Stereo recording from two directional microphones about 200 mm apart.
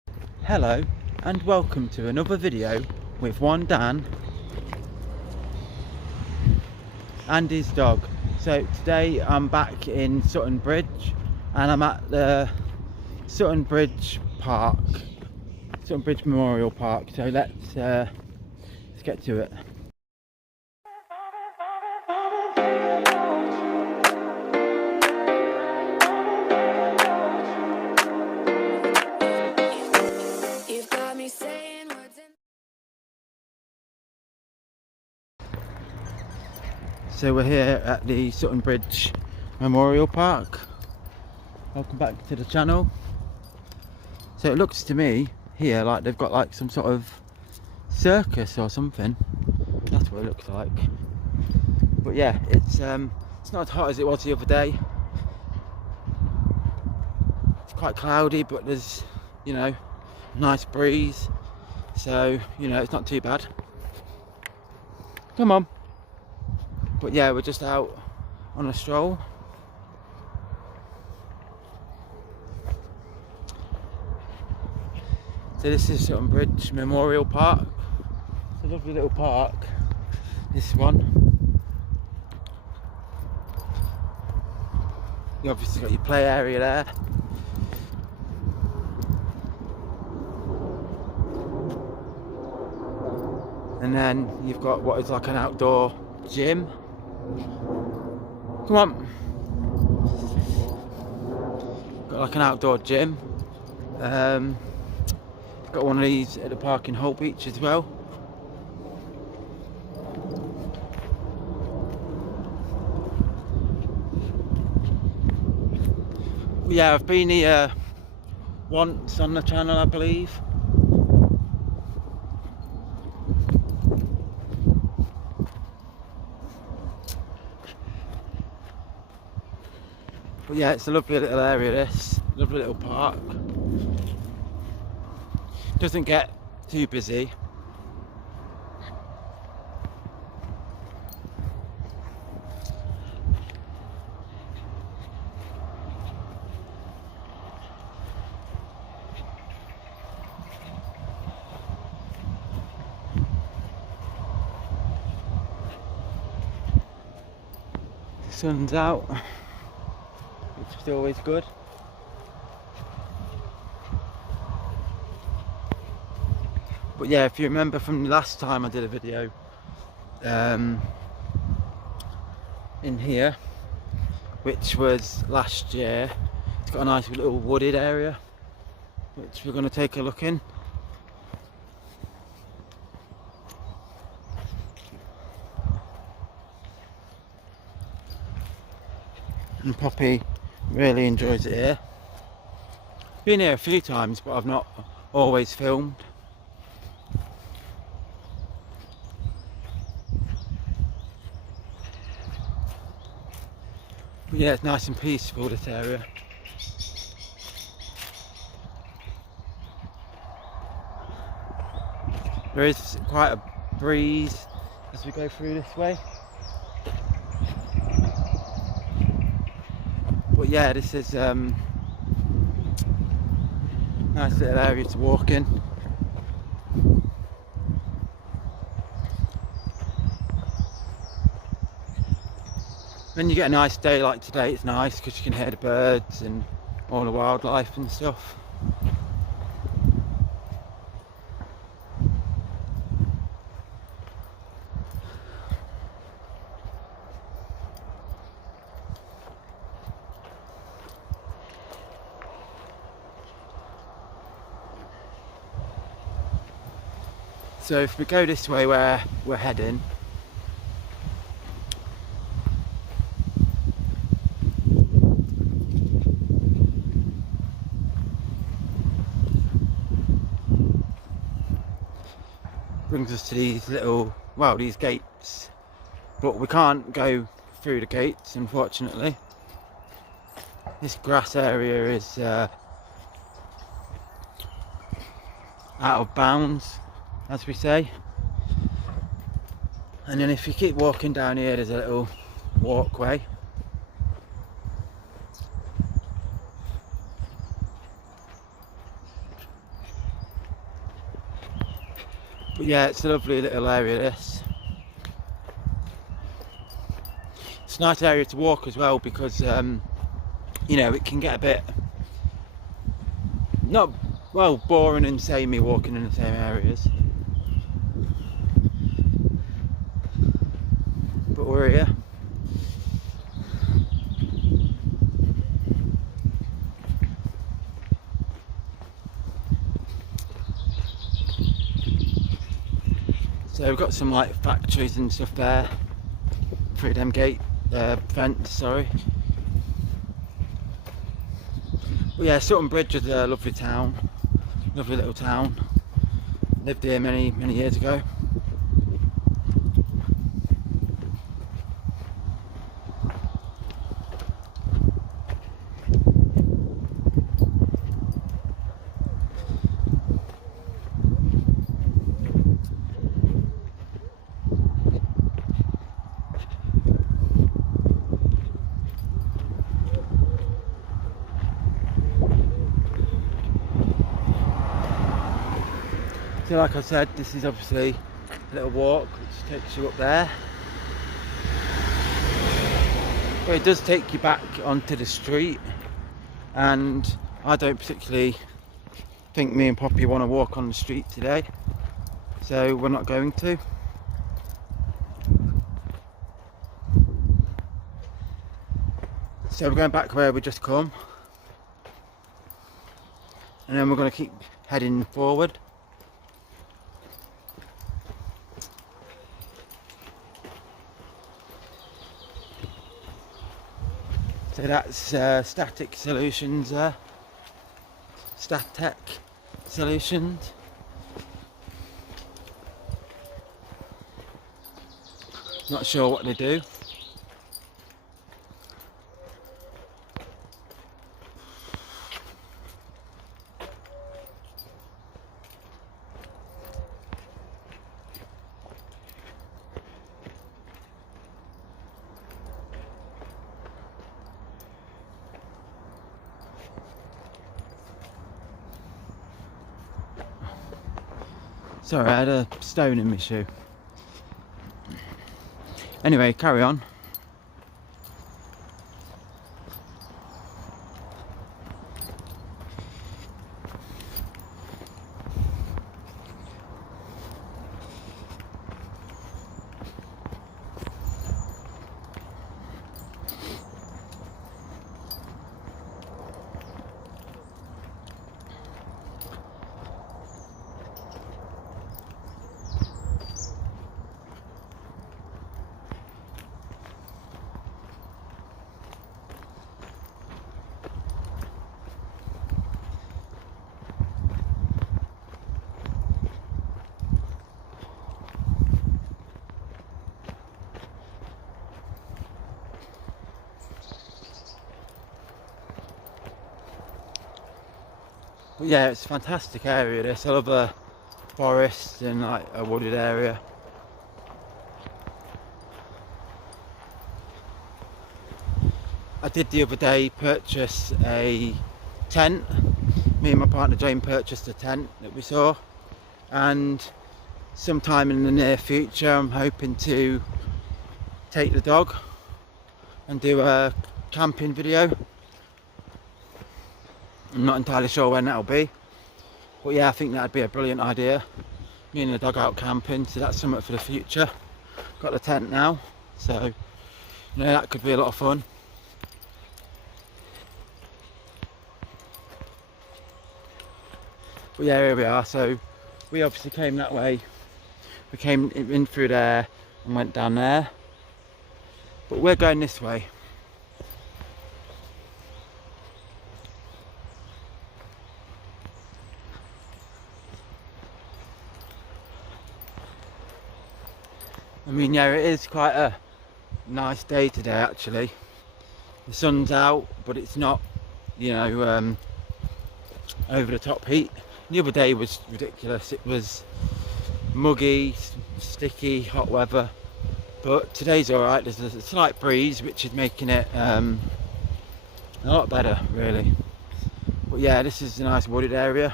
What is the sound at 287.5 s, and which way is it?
Speech, centre (ahead or behind).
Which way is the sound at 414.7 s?
15° left (ahead or behind).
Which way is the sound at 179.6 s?
15° left (ahead or behind).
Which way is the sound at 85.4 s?
20° left (ahead or behind).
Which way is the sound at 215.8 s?
30° left (ahead or behind).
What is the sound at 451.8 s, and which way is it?
Speech, 25° left (ahead or behind).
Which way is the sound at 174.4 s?
20° left (ahead or behind).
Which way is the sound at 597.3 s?
20° left (ahead or behind).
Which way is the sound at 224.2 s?
15° left (ahead or behind).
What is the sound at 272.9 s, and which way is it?
Speech, 20° left (ahead or behind).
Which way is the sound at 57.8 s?
20° left (ahead or behind).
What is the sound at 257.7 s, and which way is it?
Speech, 20° left (ahead or behind).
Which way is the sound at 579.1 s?
25° left (ahead or behind).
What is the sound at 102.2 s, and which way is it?
Speech, 30° left (ahead or behind).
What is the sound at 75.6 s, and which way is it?
Speech, 20° left (ahead or behind).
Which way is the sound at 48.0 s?
15° left (ahead or behind).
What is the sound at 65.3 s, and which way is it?
Speech, centre (ahead or behind).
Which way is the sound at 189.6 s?
15° left (ahead or behind).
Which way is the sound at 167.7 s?
10° left (ahead or behind).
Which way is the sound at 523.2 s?
15° left (ahead or behind).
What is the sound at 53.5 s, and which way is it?
Speech, 20° left (ahead or behind).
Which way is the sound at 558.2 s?
5° left (ahead or behind).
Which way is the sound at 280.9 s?
20° left (ahead or behind).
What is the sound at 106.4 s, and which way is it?
Speech, 10° left (ahead or behind).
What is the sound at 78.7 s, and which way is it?
Speech, 35° left (ahead or behind).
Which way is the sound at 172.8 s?
30° left (ahead or behind).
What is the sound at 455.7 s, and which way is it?
Speech, 25° left (ahead or behind).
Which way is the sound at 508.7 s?
15° left (ahead or behind).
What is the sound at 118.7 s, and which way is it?
Speech, 35° left (ahead or behind).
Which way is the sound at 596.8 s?
20° left (ahead or behind).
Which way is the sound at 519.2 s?
25° left (ahead or behind).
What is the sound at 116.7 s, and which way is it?
Speech, 30° left (ahead or behind).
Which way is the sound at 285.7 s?
15° left (ahead or behind).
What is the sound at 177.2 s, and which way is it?
Speech, 35° left (ahead or behind).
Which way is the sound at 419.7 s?
30° left (ahead or behind).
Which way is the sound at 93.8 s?
15° left (ahead or behind).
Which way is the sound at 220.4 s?
15° left (ahead or behind).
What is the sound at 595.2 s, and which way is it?
Speech, 35° left (ahead or behind).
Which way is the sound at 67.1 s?
20° left (ahead or behind).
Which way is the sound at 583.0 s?
35° left (ahead or behind).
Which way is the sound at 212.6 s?
20° left (ahead or behind).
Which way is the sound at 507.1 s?
25° left (ahead or behind).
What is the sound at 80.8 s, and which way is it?
A man's voice, 15° left (ahead or behind).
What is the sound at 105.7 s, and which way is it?
Speech, 20° left (ahead or behind).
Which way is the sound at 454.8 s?
20° left (ahead or behind).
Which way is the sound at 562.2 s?
10° left (ahead or behind).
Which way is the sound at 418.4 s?
20° left (ahead or behind).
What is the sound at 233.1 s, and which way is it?
Speech, 20° left (ahead or behind).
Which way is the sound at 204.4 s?
20° left (ahead or behind).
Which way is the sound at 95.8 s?
20° left (ahead or behind).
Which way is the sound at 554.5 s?
20° left (ahead or behind).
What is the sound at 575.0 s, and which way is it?
Speech, 15° left (ahead or behind).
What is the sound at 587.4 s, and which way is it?
Speech, 25° left (ahead or behind).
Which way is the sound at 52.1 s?
10° left (ahead or behind).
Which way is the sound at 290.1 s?
25° left (ahead or behind).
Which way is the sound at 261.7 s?
15° left (ahead or behind).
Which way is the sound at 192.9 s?
25° left (ahead or behind).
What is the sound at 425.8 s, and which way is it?
Speech, 20° left (ahead or behind).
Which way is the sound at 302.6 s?
15° left (ahead or behind).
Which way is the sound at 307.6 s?
25° left (ahead or behind).